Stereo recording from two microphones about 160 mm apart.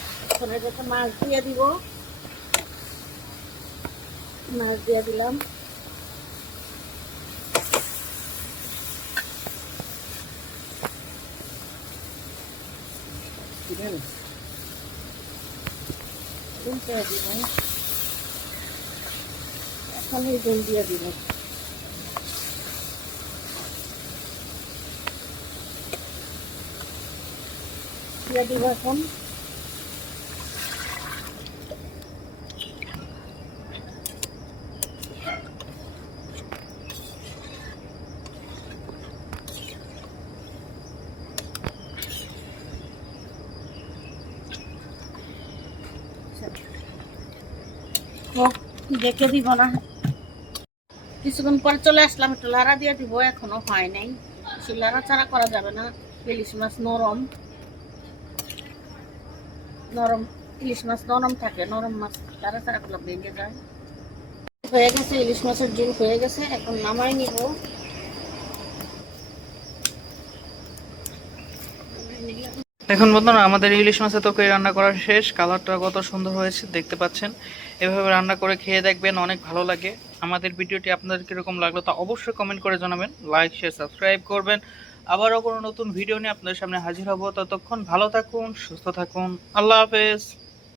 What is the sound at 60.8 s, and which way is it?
Speech, 30° right (ahead or behind).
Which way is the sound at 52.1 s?
40° right (ahead or behind).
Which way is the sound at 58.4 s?
10° left (ahead or behind).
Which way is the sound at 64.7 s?
40° right (ahead or behind).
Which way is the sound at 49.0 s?
35° right (ahead or behind).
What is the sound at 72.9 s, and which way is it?
A man's voice, centre (ahead or behind).